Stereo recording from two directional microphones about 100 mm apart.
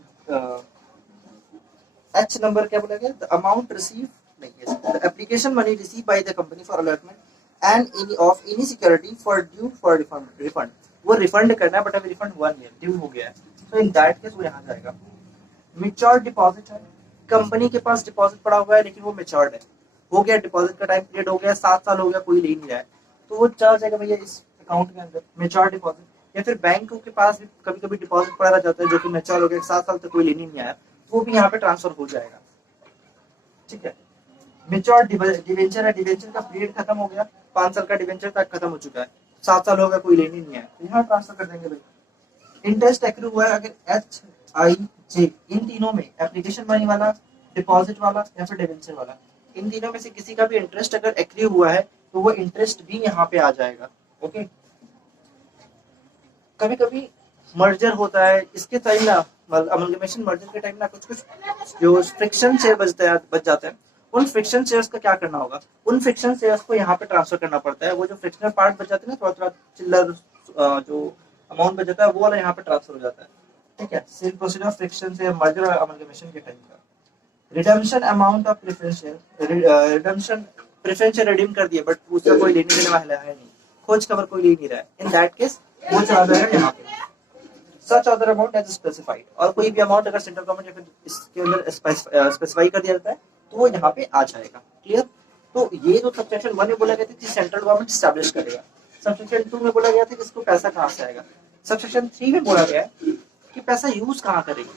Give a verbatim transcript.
H number क्या बोला गया, द अमाउंट रिसीव नहीं है, the application money receive by the company for allotment and in of any security for due for refund, refund वो refund करना है but अभी रिफंड हुआ नहीं है, ड्यू हो गया है, तो इन दैट केस वो यहाँ जाएगा। मैच्योर डिपॉजिट है, कंपनी के पास डिपॉजिट पड़ा हुआ है लेकिन वो मैच्योर्ड है, हो गया डिपॉजिट का टाइम पीरियड हो गया, सात साल हो गया, कोई ले नहीं रहा है, तो वो चला जाएगा भैया इस अकाउंट के अंदर मैच्योर डिपॉजिट। या फिर बैंकों के पास भी कभी कभी डिपॉजिट पड़ा रह जाता है जो कि मैच्योर हो गया, सात साल तक कोई लेने नहीं आया, तो वो भी यहाँ पे ट्रांसफर हो जाएगा, ठीक है। मैच्योर डिवेंचर है, डिवेंचर का पीरियड खत्म हो गया, पांच साल का डिवेंचर तक खत्म हो चुका है, सात साल हो गया, कोई लेने नहीं आया, तो यहाँ ट्रांसफर कर देंगे भाई। इंटरेस्ट एक्रू हुआ है अगर एच आई जे इन तीनों में, एप्लीकेशन मनी वाला, डिपॉजिट वाला या फिर डिवेंचर वाला, इन तीनों में से किसी का भी इंटरेस्ट अगर एक्रू हुआ है तो वो इंटरेस्ट भी यहाँ पे आ जाएगा, ओके। कभी कभी मर्जर होता है, इसके टाइम ना अमलगमेशन मर्जर के टाइम ना कुछ कुछ जो फ्रिक्शन शेयर बचते हैं बच जाते हैं, उन फ्रिक्शन शेयर्स का क्या करना होगा, उन फ्रिक्शन शेयर्स को यहाँ पे ट्रांसफर करना पड़ता है, वो जो फ्रिक्शनल पार्ट बच जाते हैं ना, थोड़ा थोड़ा चिल्लर जो अमाउंट बच जाता है वो वाला यहाँ पे ट्रांसफर हो जाता है, ठीक है। Same procedure of friction share merger और अमलगमेशन के टाइम का। Redemption amount of preference share, redemption preference share redeem कर दिया बट उसका कोई लेने देने वाला है नहीं, खोज खबर कोई ले नहीं रहा है, इन दैट केस वो चला जाएगा यहाँ पे। Such other amount as specified, और कोई भी अमाउंट अगर सेंट्रल गवर्नमेंट या फिर इसके अंदर स्पेसिफाई कर दिया जाता है तो वो यहाँ पे आ जाएगा, क्लियर। तो ये जो सबसेक्शन वन में बोला गया था कि सेंट्रल गवर्नमेंट एस्टैब्लिश करेगा, सबसेक्शन टू में बोला गया था कि इसको पैसा कहाँ से आएगा, सबसेक्शन थ्री में बोला गया है कि पैसा यूज कहाँ करेगी,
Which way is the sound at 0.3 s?
30° right (ahead or behind).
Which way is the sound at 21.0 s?
25° right (ahead or behind).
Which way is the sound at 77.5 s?
30° right (ahead or behind).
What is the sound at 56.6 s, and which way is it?
Speech, 30° right (ahead or behind).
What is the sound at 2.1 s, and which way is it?
A man's voice, 30° right (ahead or behind).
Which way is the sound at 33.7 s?
30° right (ahead or behind).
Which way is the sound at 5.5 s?
30° right (ahead or behind).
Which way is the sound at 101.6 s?
30° right (ahead or behind).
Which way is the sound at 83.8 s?
25° right (ahead or behind).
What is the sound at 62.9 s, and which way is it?
Speech, 30° right (ahead or behind).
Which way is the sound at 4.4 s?
30° right (ahead or behind).